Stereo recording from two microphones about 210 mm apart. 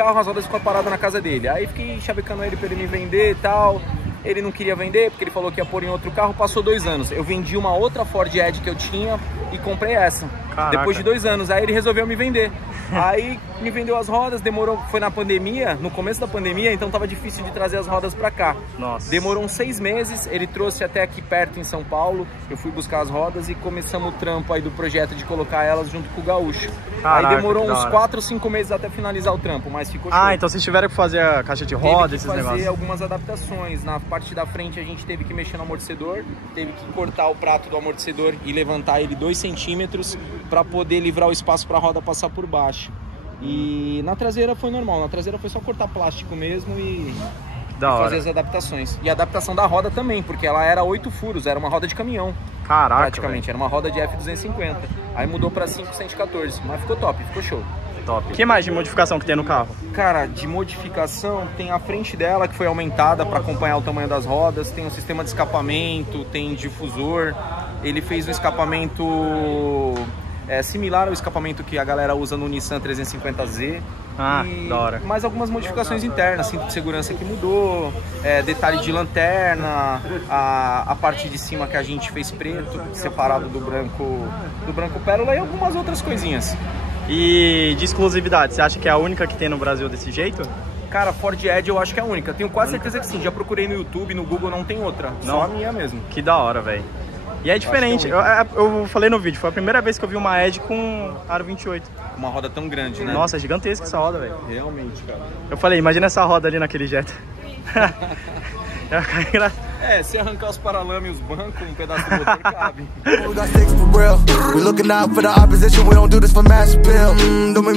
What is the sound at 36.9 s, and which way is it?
Speech, 40° right (ahead or behind).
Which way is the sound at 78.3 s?
Centre (ahead or behind).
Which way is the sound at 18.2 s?
10° right (ahead or behind).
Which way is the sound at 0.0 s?
10° right (ahead or behind).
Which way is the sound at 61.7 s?
5° right (ahead or behind).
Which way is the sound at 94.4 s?
10° right (ahead or behind).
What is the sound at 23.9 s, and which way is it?
Speech, 20° right (ahead or behind).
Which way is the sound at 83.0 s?
5° right (ahead or behind).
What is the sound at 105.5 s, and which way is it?
Speech, 10° right (ahead or behind).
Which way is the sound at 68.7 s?
10° right (ahead or behind).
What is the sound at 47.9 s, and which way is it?
Speech, 45° right (ahead or behind).